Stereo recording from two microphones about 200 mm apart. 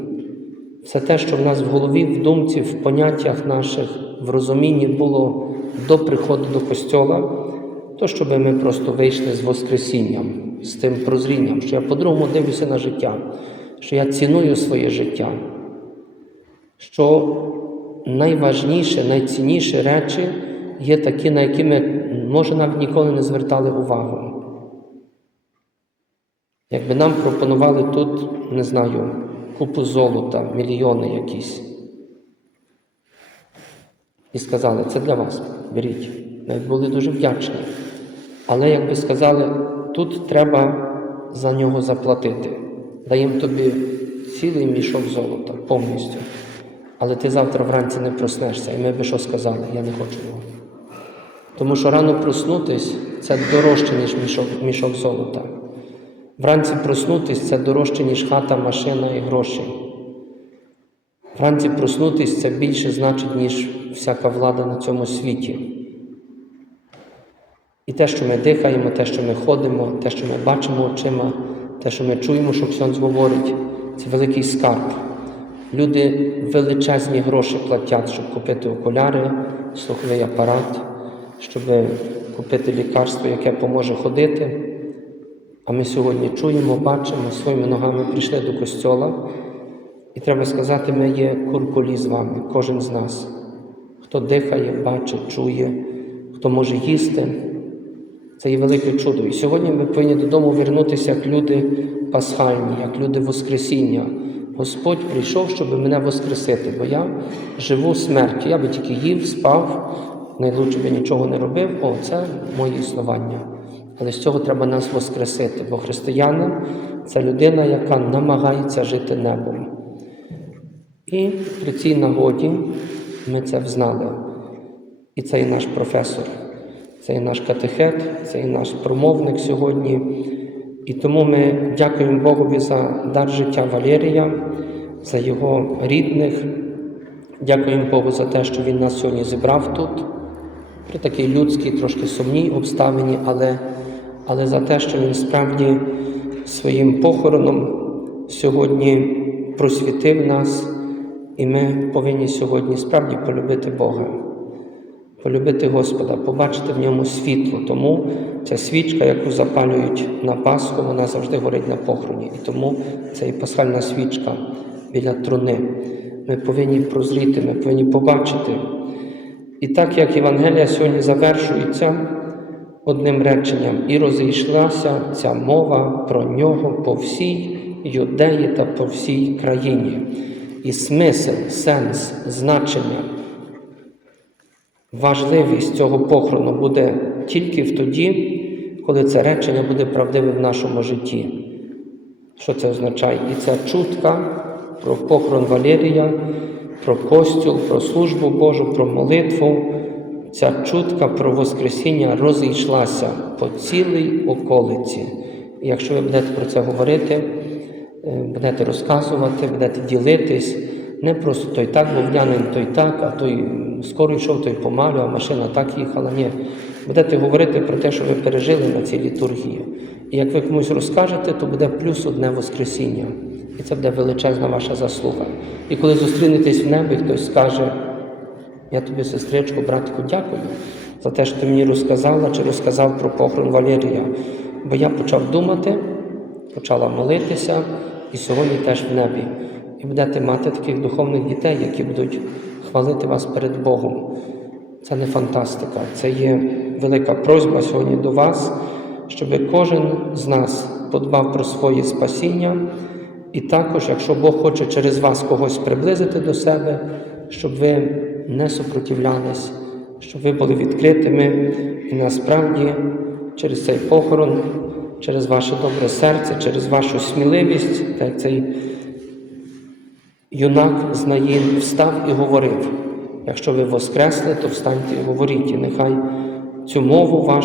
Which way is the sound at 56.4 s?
35° right (ahead or behind).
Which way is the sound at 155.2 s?
30° right (ahead or behind).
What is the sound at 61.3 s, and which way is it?
A man's voice, 30° right (ahead or behind).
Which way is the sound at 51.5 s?
30° right (ahead or behind).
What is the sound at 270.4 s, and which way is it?
A man's voice, 30° right (ahead or behind).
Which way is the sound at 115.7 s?
30° right (ahead or behind).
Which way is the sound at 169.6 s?
35° right (ahead or behind).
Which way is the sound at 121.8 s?
30° right (ahead or behind).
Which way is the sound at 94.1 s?
30° right (ahead or behind).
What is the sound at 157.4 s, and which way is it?
A man's voice, 70° right (ahead or behind).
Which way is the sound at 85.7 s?
30° right (ahead or behind).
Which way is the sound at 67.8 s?
30° right (ahead or behind).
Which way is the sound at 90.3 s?
30° right (ahead or behind).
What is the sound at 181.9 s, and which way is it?
Speech, 65° right (ahead or behind).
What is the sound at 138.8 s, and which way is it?
A man's voice, 30° right (ahead or behind).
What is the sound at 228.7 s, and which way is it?
A man's voice, 30° right (ahead or behind).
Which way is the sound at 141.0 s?
30° right (ahead or behind).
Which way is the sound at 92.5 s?
30° right (ahead or behind).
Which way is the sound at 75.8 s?
30° right (ahead or behind).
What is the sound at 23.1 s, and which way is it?
A man's voice, 30° right (ahead or behind).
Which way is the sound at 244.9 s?
30° right (ahead or behind).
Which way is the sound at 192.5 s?
30° right (ahead or behind).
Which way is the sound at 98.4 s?
30° right (ahead or behind).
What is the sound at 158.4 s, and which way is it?
A man's voice, 30° right (ahead or behind).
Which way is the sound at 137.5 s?
30° right (ahead or behind).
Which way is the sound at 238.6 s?
30° right (ahead or behind).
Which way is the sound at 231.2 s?
35° right (ahead or behind).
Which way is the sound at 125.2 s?
30° right (ahead or behind).